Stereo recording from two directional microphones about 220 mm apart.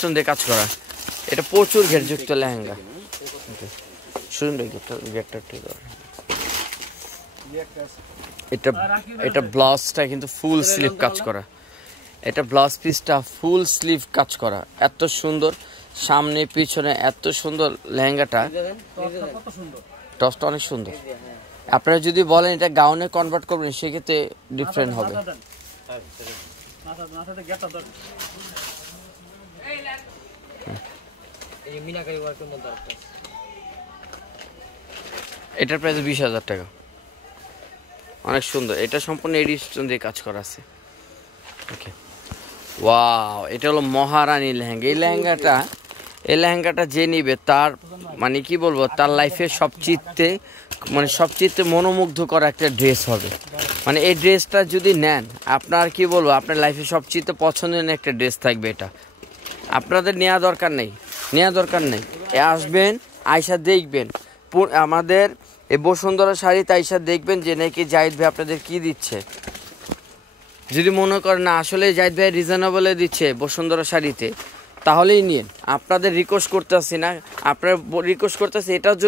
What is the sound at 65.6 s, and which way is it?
Speech, 10° left (ahead or behind).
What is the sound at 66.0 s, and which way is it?
A man's voice, centre (ahead or behind).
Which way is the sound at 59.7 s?
5° right (ahead or behind).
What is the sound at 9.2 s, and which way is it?
Speech, 10° right (ahead or behind).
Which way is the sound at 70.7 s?
5° right (ahead or behind).